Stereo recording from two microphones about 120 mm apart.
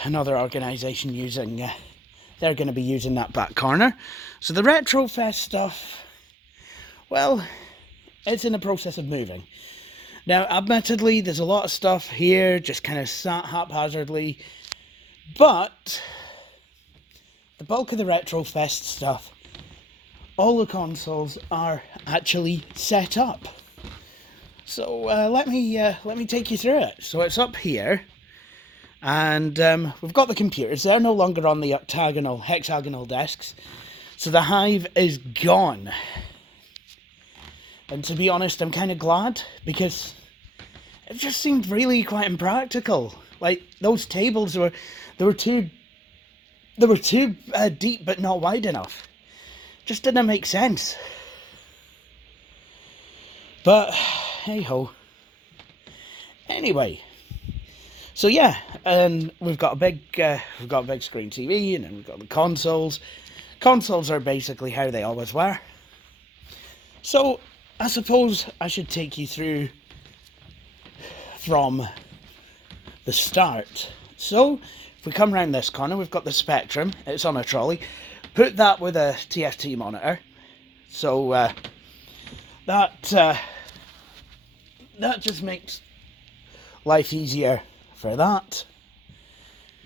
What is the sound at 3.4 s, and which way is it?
Speech, 25° left (ahead or behind).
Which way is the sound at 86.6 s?
45° left (ahead or behind).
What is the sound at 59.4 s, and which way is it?
Speech, 30° left (ahead or behind).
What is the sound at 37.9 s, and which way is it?
Speech, 45° left (ahead or behind).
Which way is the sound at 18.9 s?
50° left (ahead or behind).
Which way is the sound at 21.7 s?
90° left.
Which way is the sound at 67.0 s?
60° left (ahead or behind).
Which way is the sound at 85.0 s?
60° left (ahead or behind).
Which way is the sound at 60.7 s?
35° left (ahead or behind).